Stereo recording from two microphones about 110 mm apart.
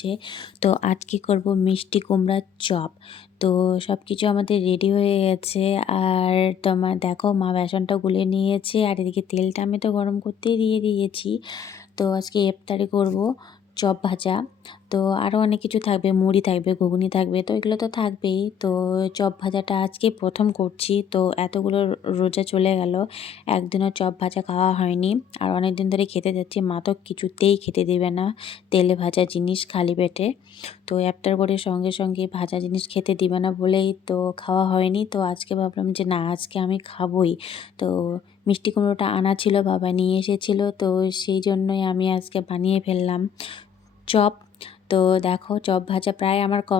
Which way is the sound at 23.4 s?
65° left (ahead or behind).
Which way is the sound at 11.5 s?
35° left (ahead or behind).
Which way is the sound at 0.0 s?
55° left (ahead or behind).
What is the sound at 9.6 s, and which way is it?
Speech, 55° left (ahead or behind).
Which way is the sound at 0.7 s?
90° left.